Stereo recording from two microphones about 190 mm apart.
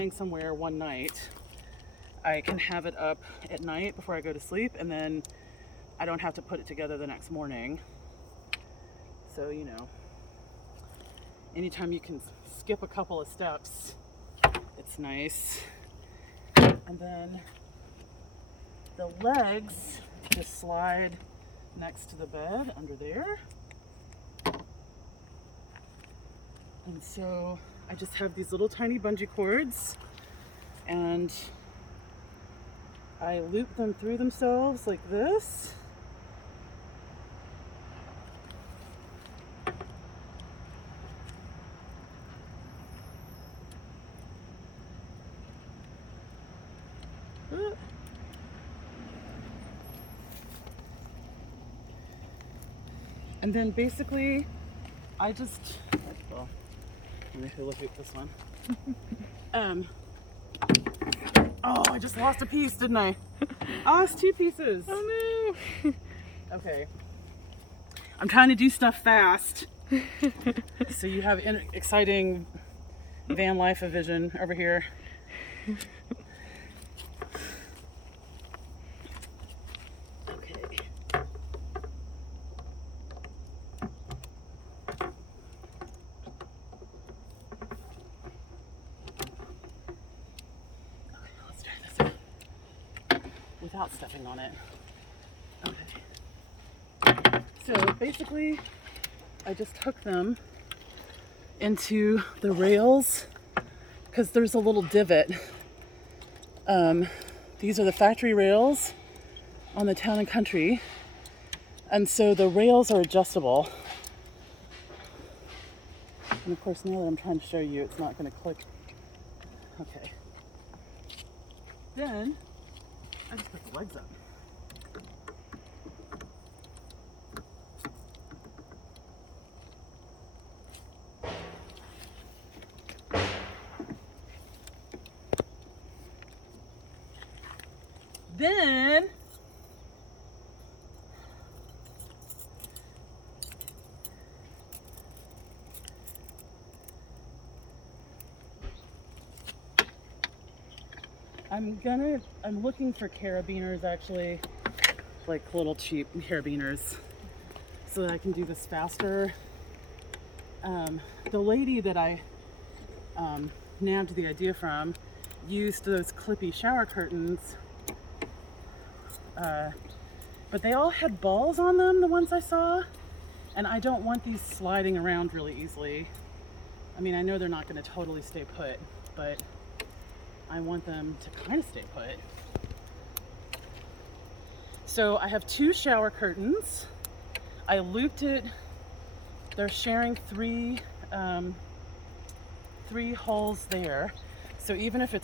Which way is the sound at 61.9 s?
20° right (ahead or behind).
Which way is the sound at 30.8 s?
10° right (ahead or behind).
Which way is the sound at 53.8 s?
45° right (ahead or behind).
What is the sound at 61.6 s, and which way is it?
Door, 20° right (ahead or behind).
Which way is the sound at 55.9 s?
30° left (ahead or behind).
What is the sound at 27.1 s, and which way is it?
Speech, 15° right (ahead or behind).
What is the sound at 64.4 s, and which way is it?
Speech, 20° right (ahead or behind).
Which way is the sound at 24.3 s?
15° right (ahead or behind).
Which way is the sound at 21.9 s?
25° right (ahead or behind).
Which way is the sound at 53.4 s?
35° right (ahead or behind).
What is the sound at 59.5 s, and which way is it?
Speech, 20° right (ahead or behind).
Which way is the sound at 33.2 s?
15° right (ahead or behind).